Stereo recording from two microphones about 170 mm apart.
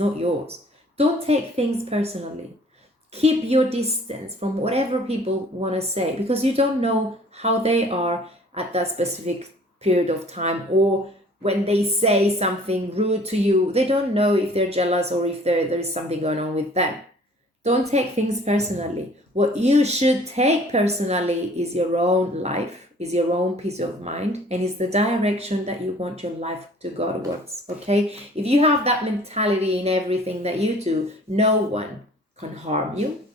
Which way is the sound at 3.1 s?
35° right (ahead or behind).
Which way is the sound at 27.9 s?
35° right (ahead or behind).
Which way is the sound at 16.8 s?
40° right (ahead or behind).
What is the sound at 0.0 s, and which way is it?
A woman's voice, 35° right (ahead or behind).